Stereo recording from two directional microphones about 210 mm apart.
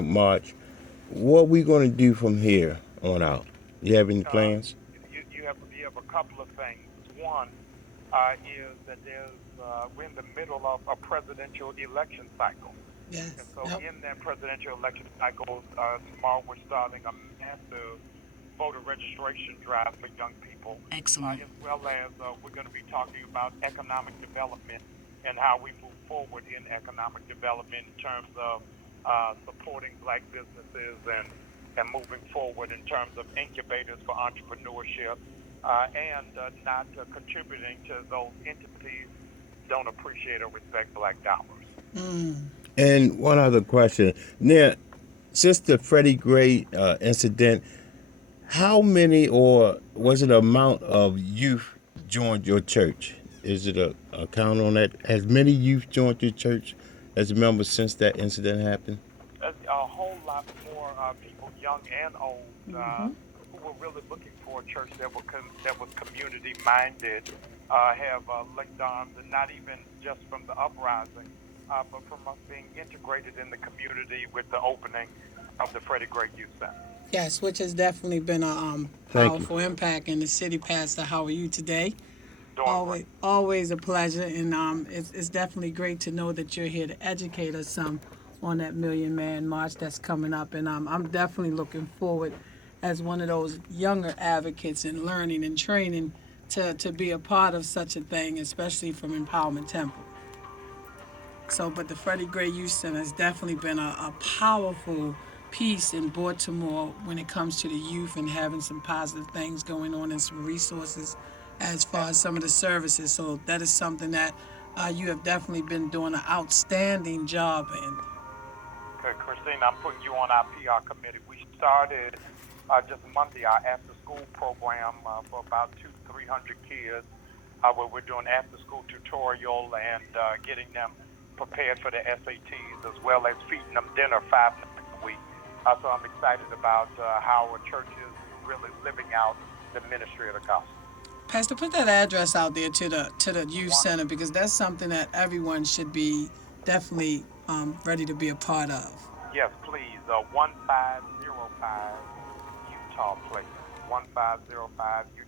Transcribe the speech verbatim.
March. What are we going to do from here on out? You have any plans? Uh, you, you, have, you have a couple of things. One uh, is that there's uh, we're in the middle of a presidential election cycle. Yes. And so yep. in that presidential election cycle, uh, tomorrow we're starting a massive voter registration drive for young people. Excellent. Uh, as well as uh, we're going to be talking about economic development and how we move forward in economic development in terms of uh, supporting black businesses and, and moving forward in terms of incubators for entrepreneurship uh, and uh, not uh, contributing to those entities that don't appreciate or respect black dollars. Mm. And one other question. Now, since the Freddie Gray uh, incident, how many or was it an amount of youth joined your church? Is it a, a count on that? Has many youth joined your church as members since that incident happened? A whole lot more uh, people, young and old, uh, mm-hmm. who were really looking for a church that was, com- that was community-minded, uh, have uh, linked arms, and not even just from the uprising, uh, but from us being integrated in the community with the opening of the Freddie Gray Youth Center. Yes, which has definitely been a um, powerful impact in the city. Pastor, how are you today? Always, always a pleasure, and um, it's, it's definitely great to know that you're here to educate us some on that Million Man March that's coming up, and um, I'm definitely looking forward as one of those younger advocates in learning and training to, to be a part of such a thing, especially from Empowerment Temple. So, but the Freddie Gray Youth Center has definitely been a, a powerful piece in Baltimore when it comes to the youth and having some positive things going on and some resources as far as some of the services. So that is something that uh, you have definitely been doing an outstanding job in. Okay, Christine, I'm putting you on our P R committee. We started uh, just Monday our after-school program uh, for about two, three hundred kids, uh, where we're doing after-school tutorial and uh, getting them prepared for the S A Ts, as well as feeding them dinner five nights a week. Uh, so I'm excited about uh, how our church is really living out the ministry of the gospel. Pastor, put that address out there to the to the youth center, because that's something that everyone should be definitely um, ready to be a part of. Yes, please. Uh, one five zero five Utah Place. one five zero five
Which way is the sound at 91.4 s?
Centre (ahead or behind).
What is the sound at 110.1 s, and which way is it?
Speech, 45° right (ahead or behind).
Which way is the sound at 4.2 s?
50° right (ahead or behind).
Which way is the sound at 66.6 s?
45° right (ahead or behind).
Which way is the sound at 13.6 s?
50° right (ahead or behind).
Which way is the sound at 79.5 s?
45° right (ahead or behind).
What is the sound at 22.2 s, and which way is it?
Speech, 35° right (ahead or behind).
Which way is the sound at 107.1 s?
35° right (ahead or behind).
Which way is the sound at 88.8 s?
20° right (ahead or behind).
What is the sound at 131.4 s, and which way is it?
Speech, 45° right (ahead or behind).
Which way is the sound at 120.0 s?
35° right (ahead or behind).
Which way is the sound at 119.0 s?
35° right (ahead or behind).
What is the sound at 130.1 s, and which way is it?
Speech, 45° right (ahead or behind).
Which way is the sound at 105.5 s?
40° right (ahead or behind).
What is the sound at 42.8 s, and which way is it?
Speech, 40° left (ahead or behind).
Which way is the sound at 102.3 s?
40° right (ahead or behind).